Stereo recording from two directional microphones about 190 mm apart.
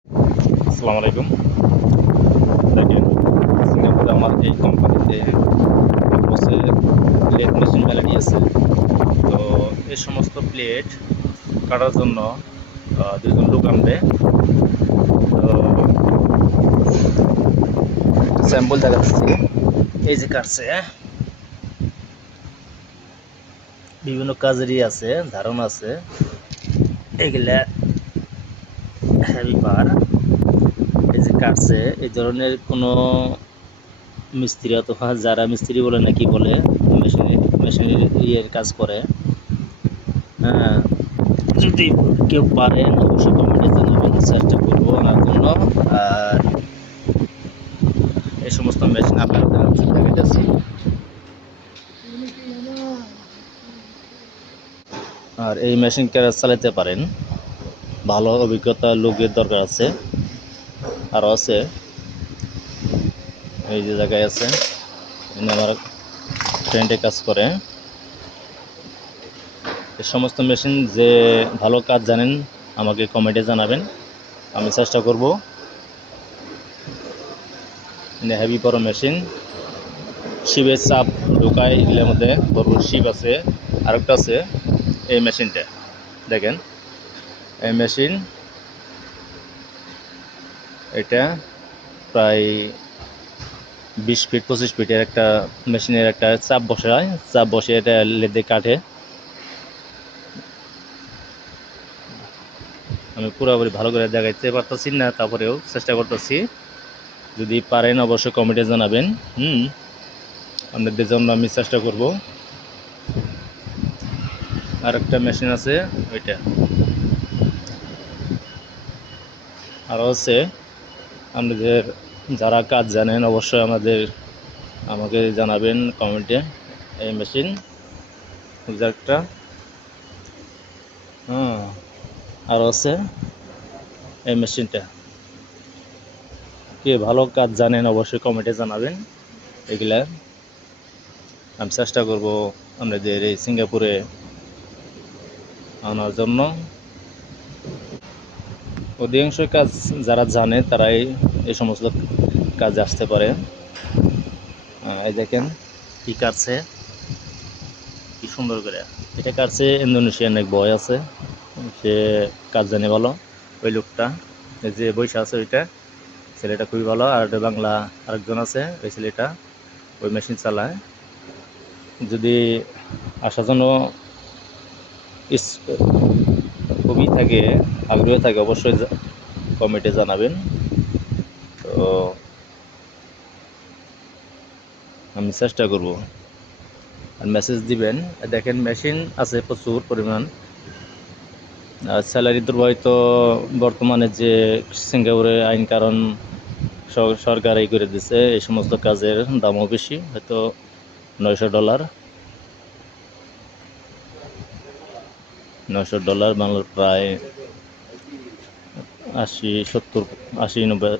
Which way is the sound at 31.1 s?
15° left (ahead or behind).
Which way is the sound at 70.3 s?
25° left (ahead or behind).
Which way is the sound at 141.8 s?
20° left (ahead or behind).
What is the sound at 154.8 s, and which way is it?
Speech, 30° left (ahead or behind).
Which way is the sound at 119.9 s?
30° left (ahead or behind).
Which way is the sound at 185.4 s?
40° left (ahead or behind).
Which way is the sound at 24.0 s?
10° left (ahead or behind).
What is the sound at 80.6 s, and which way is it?
Speech, 30° left (ahead or behind).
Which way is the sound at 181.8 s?
35° left (ahead or behind).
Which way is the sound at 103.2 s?
25° left (ahead or behind).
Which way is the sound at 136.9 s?
25° left (ahead or behind).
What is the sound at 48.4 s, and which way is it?
Speech, centre (ahead or behind).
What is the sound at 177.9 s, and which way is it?
Speech, 45° left (ahead or behind).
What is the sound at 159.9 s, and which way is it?
Speech, 45° left (ahead or behind).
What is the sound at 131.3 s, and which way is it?
Speech, 35° left (ahead or behind).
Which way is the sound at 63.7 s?
30° left (ahead or behind).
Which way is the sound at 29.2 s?
10° left (ahead or behind).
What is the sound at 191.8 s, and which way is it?
Speech, 25° left (ahead or behind).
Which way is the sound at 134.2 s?
30° left (ahead or behind).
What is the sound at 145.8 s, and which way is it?
Speech, 30° left (ahead or behind).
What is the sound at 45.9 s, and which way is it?
Speech, 10° left (ahead or behind).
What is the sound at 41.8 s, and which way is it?
Speech, 35° left (ahead or behind).